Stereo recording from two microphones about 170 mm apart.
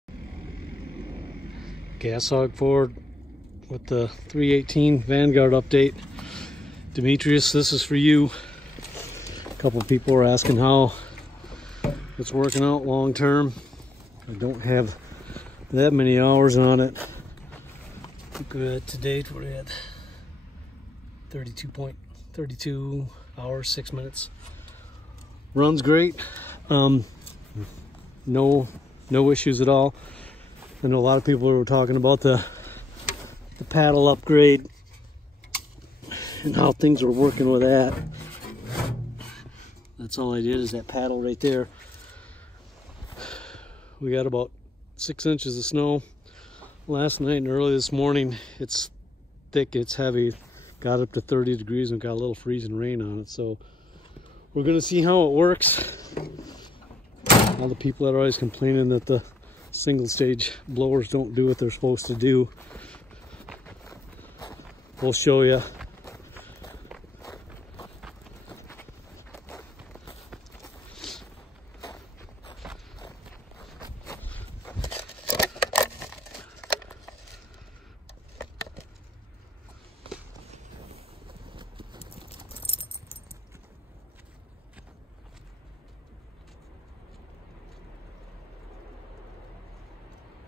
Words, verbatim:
Gas Hog Ford with the three eighteen Vanguard update. Demetrius, this is for you. A couple people are asking how it's working out long term. I don't have that many hours on it. Look at to date, we're at thirty-two point thirty-two hours, six minutes. Runs great. Um, no, no issues at all. I know a lot of people were talking about the the paddle upgrade and how things were working with that. That's all I did is that paddle right there. We got about six inches of snow last night and early this morning. It's thick, it's heavy, got up to thirty degrees and got a little freezing rain on it. So we're gonna see how it works. All the people that are always complaining that the single stage blowers don't do what they're supposed to do, we'll show you.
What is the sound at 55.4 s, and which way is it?
Speech, 10° left (ahead or behind).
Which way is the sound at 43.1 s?
5° left (ahead or behind).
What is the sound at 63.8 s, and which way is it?
Walk, 20° left (ahead or behind).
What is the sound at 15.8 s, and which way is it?
Speech, 10° left (ahead or behind).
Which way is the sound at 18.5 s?
10° left (ahead or behind).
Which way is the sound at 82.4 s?
35° left (ahead or behind).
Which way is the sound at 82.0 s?
35° left (ahead or behind).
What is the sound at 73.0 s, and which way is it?
Walk, 20° left (ahead or behind).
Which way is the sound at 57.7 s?
30° left (ahead or behind).